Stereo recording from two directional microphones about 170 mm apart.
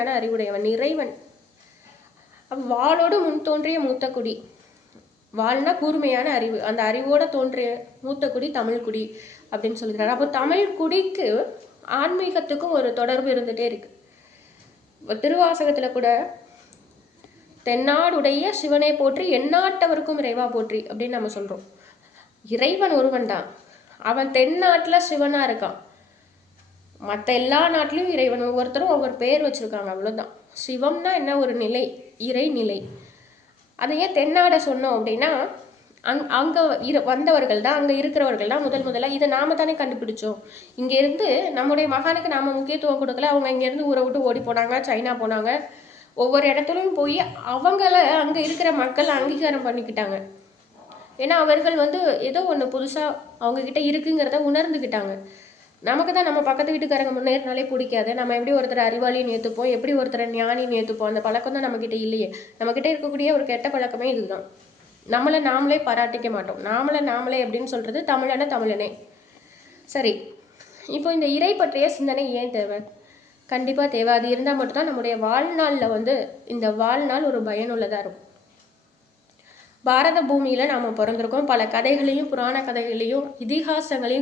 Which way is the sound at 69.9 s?
15° right (ahead or behind).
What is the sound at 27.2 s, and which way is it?
A woman's voice, 10° right (ahead or behind).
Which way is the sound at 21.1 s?
15° right (ahead or behind).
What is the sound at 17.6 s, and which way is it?
A woman's voice, 15° right (ahead or behind).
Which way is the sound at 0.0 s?
15° right (ahead or behind).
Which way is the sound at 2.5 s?
10° right (ahead or behind).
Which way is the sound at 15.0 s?
15° right (ahead or behind).